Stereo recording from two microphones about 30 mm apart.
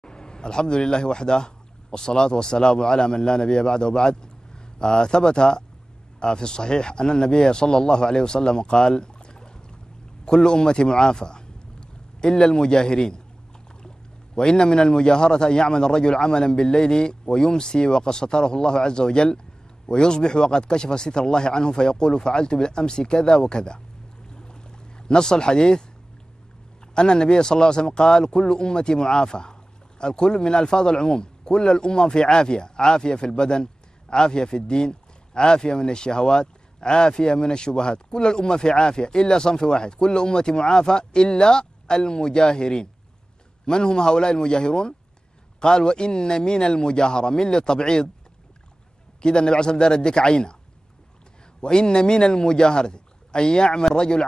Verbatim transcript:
الحمد لله وحده والصلاة والسلام على من لا نبي بعده وبعد. آه ثبت آه في الصحيح أن النبي صلى الله عليه وسلم قال: كل أمتي معافى إلا المجاهرين، وإن من المجاهرة أن يعمل الرجل عملا بالليل ويمسي وقد ستره الله عز وجل، ويصبح وقد كشف ستر الله عنه فيقول: فعلت بالأمس كذا وكذا. نص الحديث أن النبي صلى الله عليه وسلم قال: كل أمتي معافى. الكل من ألفاظ العموم، كل الأمم في عافية، عافية في البدن، عافية في الدين، عافية من الشهوات، عافية من الشبهات، كل الأمة في عافية إلا صنف واحد: كل أمتي معافى إلا المجاهرين. من هم هؤلاء المجاهرون؟ قال: وإن من المجاهرة، من للتبعيض كده النبي عليه الصلاة والسلام دار يديك عينه، وإن من المجاهرة أن يعمل رجل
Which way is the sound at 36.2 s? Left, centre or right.
Left.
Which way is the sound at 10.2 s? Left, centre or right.
Left.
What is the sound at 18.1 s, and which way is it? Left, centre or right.
A man's voice, left.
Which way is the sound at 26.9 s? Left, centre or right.
Left.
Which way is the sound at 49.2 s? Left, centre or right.
Left.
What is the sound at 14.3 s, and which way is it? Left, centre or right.
Speech, left.